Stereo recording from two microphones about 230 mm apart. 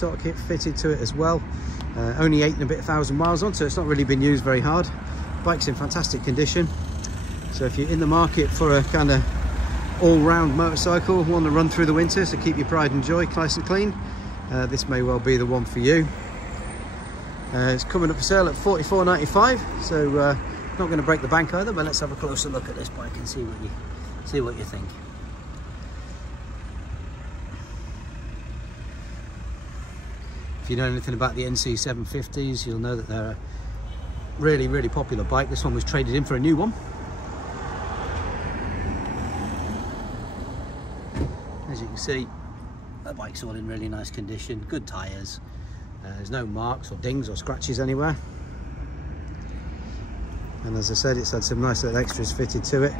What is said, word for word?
start kit fitted to it as well. Uh, only eight and a bit thousand miles on, so it's not really been used very hard. Bike's in fantastic condition. So if you're in the market for a kind of all-round motorcycle, one to run through the winter, so keep your pride and joy nice and clean, uh, this may well be the one for you. Uh, it's coming up for sale at forty-four ninety-five, so uh, not going to break the bank either, but let's have a closer look at this bike and see what you see what you think. If you know anything about the N C seven fifties, you'll know that they're a really, really popular bike. This one was traded in for a new one. As you can see, the bike's all in really nice condition, good tyres. Uh, there's no marks or dings or scratches anywhere. And as I said, it's had some nice little extras fitted to it.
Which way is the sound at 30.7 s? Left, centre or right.
Centre.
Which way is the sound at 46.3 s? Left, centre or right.
Centre.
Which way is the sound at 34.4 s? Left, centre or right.
Centre.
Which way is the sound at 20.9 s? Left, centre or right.
Centre.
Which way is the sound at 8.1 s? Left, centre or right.
Centre.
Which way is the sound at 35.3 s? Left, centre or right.
Centre.